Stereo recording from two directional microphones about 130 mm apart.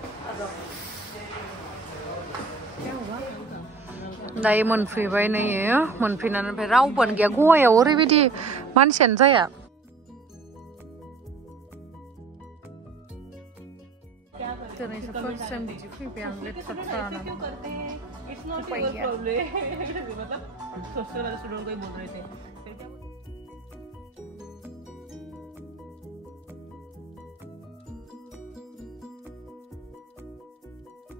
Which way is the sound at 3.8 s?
15° right (ahead or behind).